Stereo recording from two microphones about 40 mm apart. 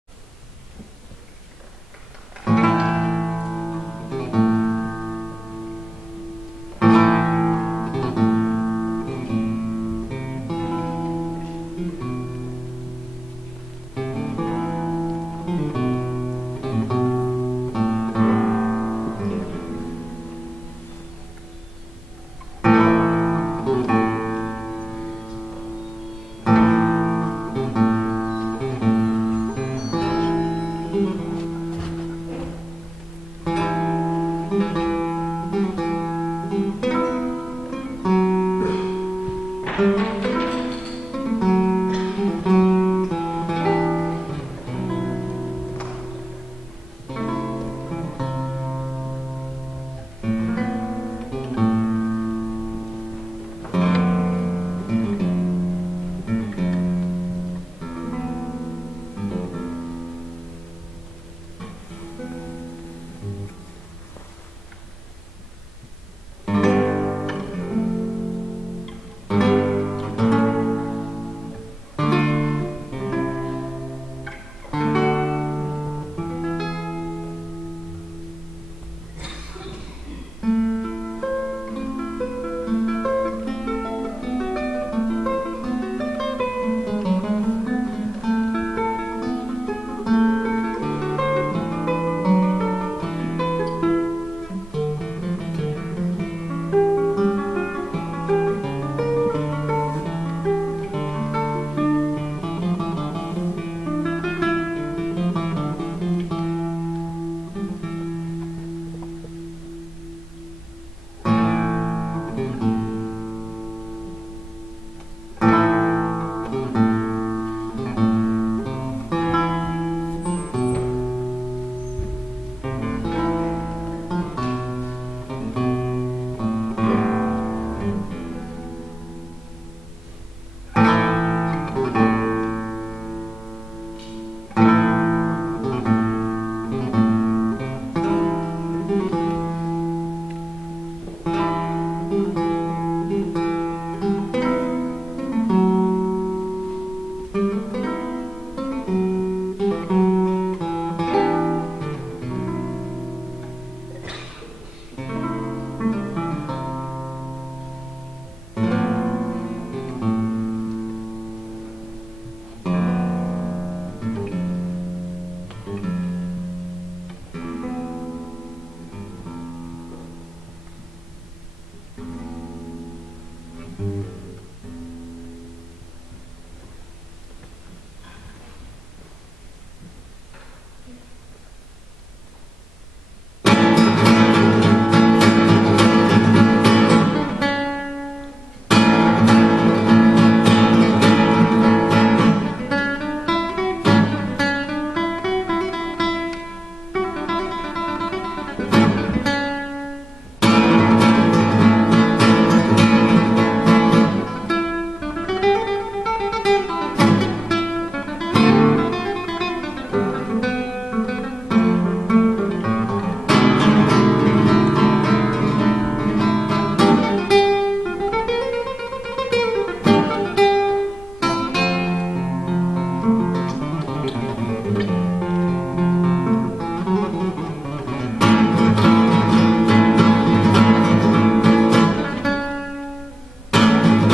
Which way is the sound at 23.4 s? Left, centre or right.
Centre.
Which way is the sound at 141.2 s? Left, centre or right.
Centre.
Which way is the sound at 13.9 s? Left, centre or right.
Centre.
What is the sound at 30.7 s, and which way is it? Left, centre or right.
Music, centre.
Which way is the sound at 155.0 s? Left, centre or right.
Centre.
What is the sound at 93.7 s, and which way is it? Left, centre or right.
Music, centre.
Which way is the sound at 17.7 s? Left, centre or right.
Centre.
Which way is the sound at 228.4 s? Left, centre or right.
Centre.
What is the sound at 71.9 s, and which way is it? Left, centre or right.
Guitar, centre.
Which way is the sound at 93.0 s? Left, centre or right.
Centre.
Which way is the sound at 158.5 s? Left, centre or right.
Centre.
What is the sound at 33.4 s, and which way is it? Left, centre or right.
Music, centre.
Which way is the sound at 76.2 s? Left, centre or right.
Centre.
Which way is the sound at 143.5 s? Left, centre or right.
Centre.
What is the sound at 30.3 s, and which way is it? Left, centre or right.
Music, centre.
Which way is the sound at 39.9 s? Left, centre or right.
Centre.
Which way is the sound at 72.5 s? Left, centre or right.
Centre.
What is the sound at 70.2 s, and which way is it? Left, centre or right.
Music, centre.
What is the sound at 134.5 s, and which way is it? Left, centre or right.
Music, centre.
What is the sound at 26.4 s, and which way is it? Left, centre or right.
Music, centre.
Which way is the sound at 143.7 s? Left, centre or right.
Centre.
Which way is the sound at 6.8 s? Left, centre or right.
Centre.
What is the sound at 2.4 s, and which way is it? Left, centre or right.
Music, centre.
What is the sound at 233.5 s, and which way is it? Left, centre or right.
Music, centre.